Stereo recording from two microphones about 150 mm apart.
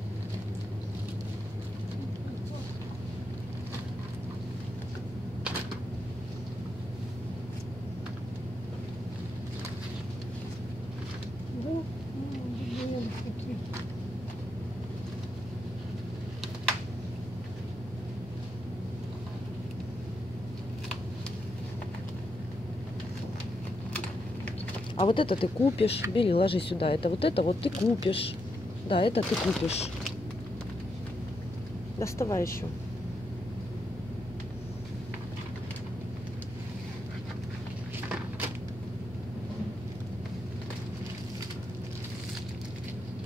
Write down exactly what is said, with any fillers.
А вот это ты купишь. Бери, ложи сюда. Это вот это вот ты купишь. Да, это ты купишь. Доставай еще.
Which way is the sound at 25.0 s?
35° left (ahead or behind).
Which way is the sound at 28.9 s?
35° left (ahead or behind).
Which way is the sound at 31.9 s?
20° left (ahead or behind).